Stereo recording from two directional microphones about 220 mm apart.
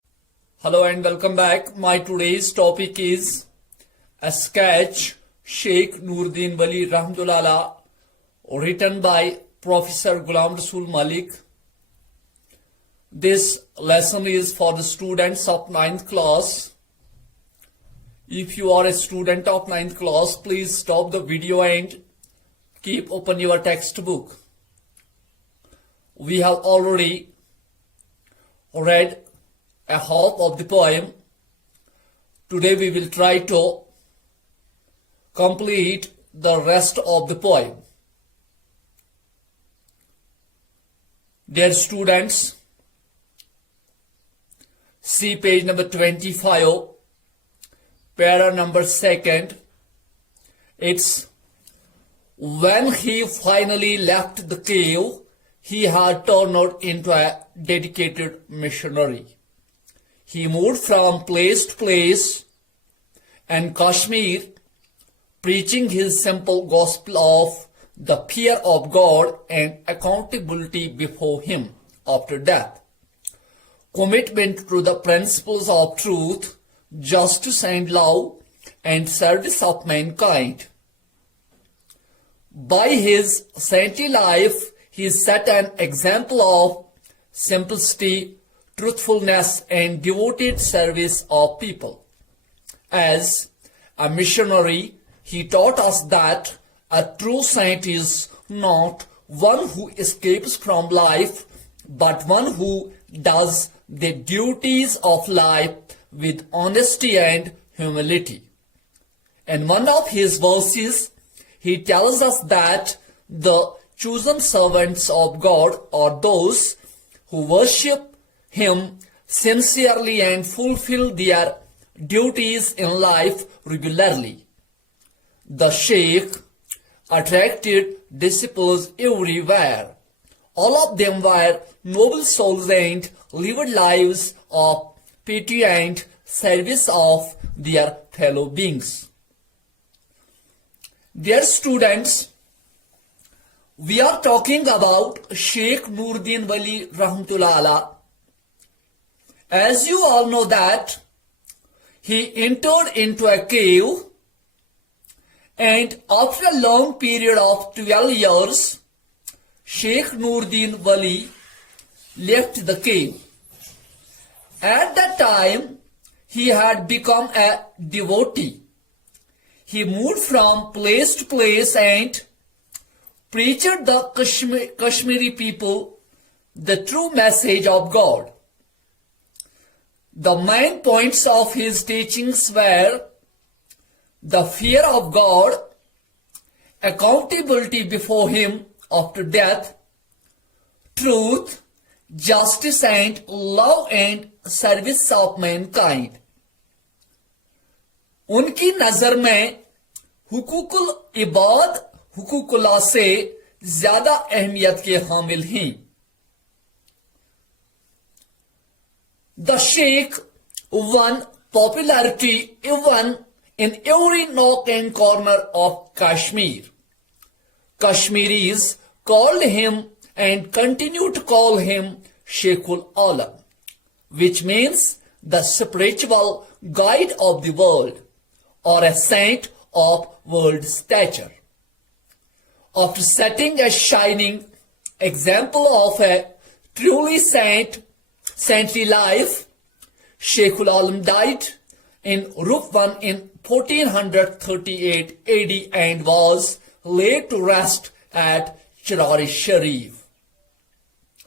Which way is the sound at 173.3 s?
40° left (ahead or behind).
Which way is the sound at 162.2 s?
40° left (ahead or behind).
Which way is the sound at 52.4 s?
40° left (ahead or behind).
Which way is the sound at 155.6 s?
40° left (ahead or behind).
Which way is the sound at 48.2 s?
40° left (ahead or behind).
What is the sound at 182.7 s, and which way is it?
Speech, 40° left (ahead or behind).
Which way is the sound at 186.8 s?
40° left (ahead or behind).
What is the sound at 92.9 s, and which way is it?
Speech, 40° left (ahead or behind).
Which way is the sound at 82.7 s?
35° left (ahead or behind).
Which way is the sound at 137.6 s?
35° left (ahead or behind).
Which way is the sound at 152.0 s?
40° left (ahead or behind).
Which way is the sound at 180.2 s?
40° left (ahead or behind).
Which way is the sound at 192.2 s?
40° left (ahead or behind).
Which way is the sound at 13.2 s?
35° left (ahead or behind).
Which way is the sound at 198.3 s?
40° left (ahead or behind).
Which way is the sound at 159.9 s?
40° left (ahead or behind).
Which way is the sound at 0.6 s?
35° left (ahead or behind).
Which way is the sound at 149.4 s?
40° left (ahead or behind).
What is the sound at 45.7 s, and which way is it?
Speech, 40° left (ahead or behind).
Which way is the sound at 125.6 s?
35° left (ahead or behind).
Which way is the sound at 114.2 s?
35° left (ahead or behind).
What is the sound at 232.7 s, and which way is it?
Speech, 40° left (ahead or behind).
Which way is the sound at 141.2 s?
40° left (ahead or behind).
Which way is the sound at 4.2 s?
35° left (ahead or behind).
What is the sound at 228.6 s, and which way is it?
Speech, 35° left (ahead or behind).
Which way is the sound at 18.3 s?
35° left (ahead or behind).